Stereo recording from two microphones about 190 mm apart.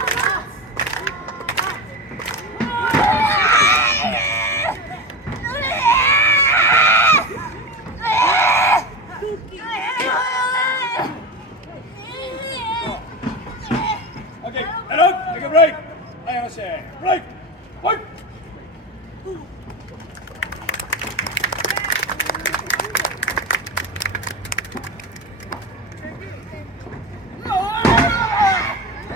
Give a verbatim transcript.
Okay, hello, take a break. I say break. Break.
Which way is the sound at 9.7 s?
15° left (ahead or behind).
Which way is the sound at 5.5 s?
10° left (ahead or behind).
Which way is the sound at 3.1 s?
10° left (ahead or behind).